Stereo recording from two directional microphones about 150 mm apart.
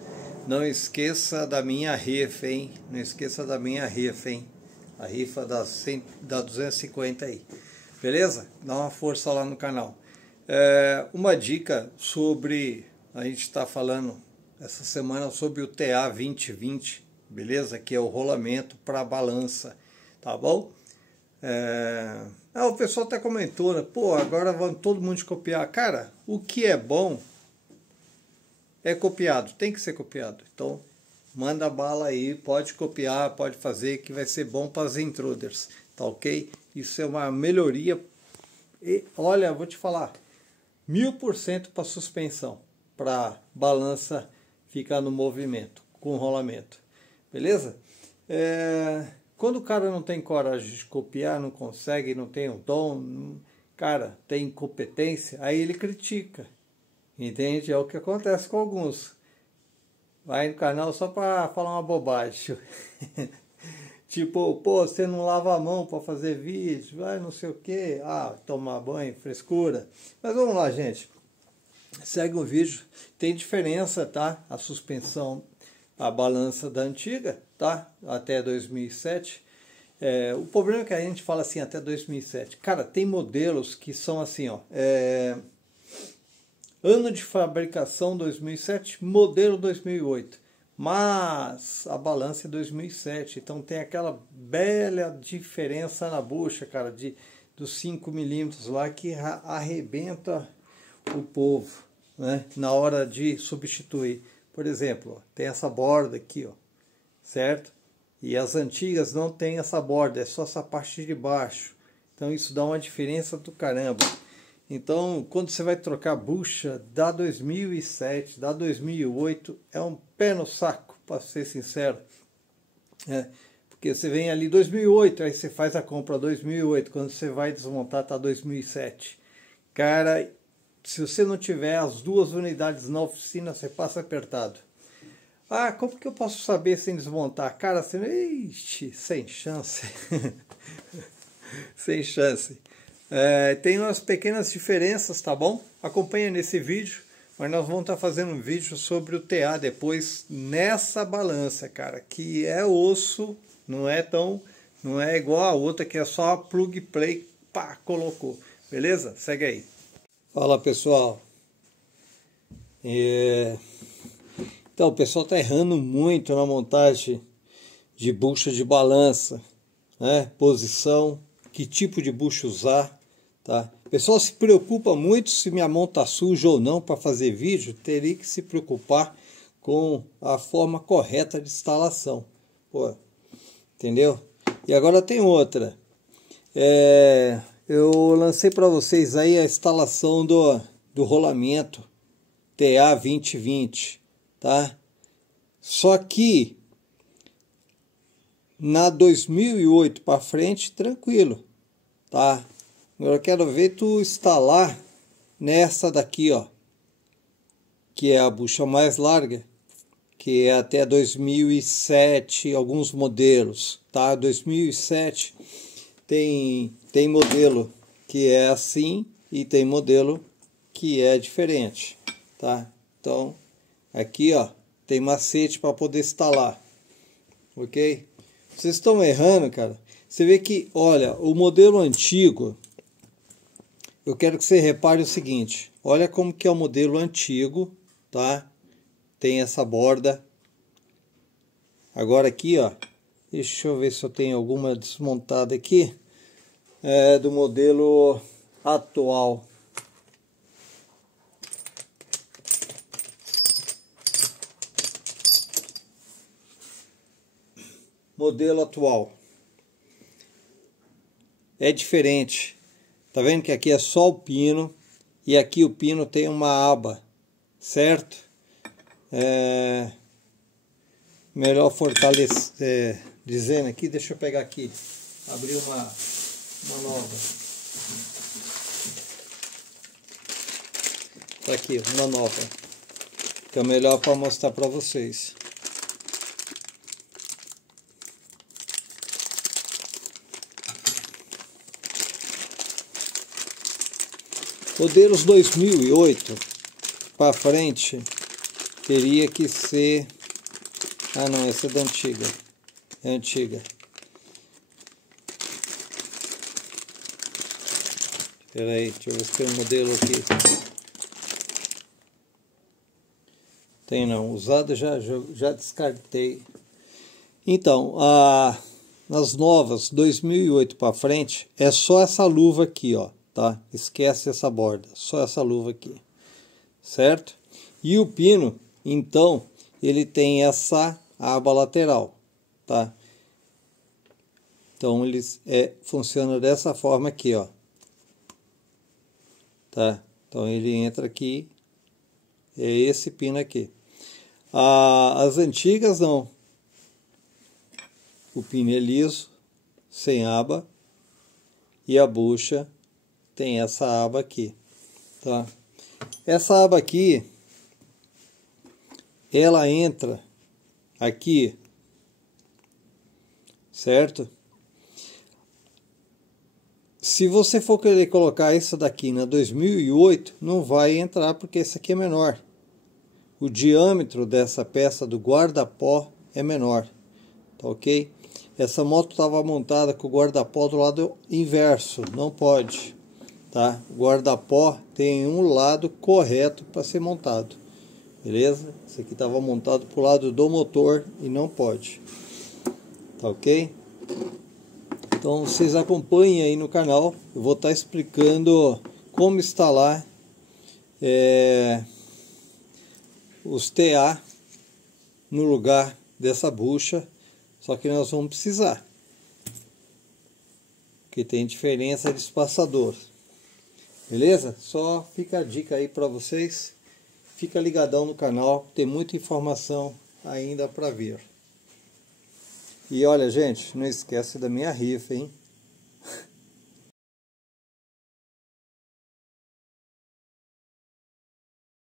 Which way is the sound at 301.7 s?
5° left (ahead or behind).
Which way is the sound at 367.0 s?
45° left (ahead or behind).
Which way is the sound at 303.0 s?
50° left (ahead or behind).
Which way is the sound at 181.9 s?
45° left (ahead or behind).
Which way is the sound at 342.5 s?
45° left (ahead or behind).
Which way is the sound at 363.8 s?
45° left (ahead or behind).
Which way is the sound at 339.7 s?
40° left (ahead or behind).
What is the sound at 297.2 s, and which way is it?
A man's voice, 50° left (ahead or behind).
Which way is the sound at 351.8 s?
40° left (ahead or behind).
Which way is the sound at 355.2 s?
55° left (ahead or behind).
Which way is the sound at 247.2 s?
25° left (ahead or behind).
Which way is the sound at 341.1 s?
40° left (ahead or behind).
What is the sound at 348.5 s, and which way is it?
Speech, 50° left (ahead or behind).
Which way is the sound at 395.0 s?
45° left (ahead or behind).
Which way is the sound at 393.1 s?
50° left (ahead or behind).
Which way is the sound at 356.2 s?
35° left (ahead or behind).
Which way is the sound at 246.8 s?
55° left (ahead or behind).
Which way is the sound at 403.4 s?
45° left (ahead or behind).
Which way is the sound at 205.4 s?
50° left (ahead or behind).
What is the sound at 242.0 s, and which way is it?
Speech, 50° left (ahead or behind).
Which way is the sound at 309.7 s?
60° left (ahead or behind).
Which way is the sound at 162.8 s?
50° left (ahead or behind).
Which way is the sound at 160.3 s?
50° left (ahead or behind).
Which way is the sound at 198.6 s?
45° left (ahead or behind).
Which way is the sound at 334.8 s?
45° left (ahead or behind).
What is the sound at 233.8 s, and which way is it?
Speech, 50° left (ahead or behind).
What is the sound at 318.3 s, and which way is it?
A man's voice, 35° left (ahead or behind).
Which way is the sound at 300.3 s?
15° left (ahead or behind).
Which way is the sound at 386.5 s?
45° left (ahead or behind).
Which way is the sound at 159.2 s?
10° left (ahead or behind).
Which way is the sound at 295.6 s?
45° left (ahead or behind).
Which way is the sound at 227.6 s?
70° left (ahead or behind).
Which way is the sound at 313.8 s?
50° left (ahead or behind).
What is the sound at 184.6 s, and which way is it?
A man's voice, 50° left (ahead or behind).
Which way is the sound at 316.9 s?
45° left (ahead or behind).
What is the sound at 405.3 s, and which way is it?
Speech, 50° left (ahead or behind).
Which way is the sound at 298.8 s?
45° left (ahead or behind).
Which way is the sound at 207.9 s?
45° left (ahead or behind).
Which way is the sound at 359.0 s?
40° left (ahead or behind).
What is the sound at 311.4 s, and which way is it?
Crumpling, 50° left (ahead or behind).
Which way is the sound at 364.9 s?
45° left (ahead or behind).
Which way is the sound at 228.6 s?
55° left (ahead or behind).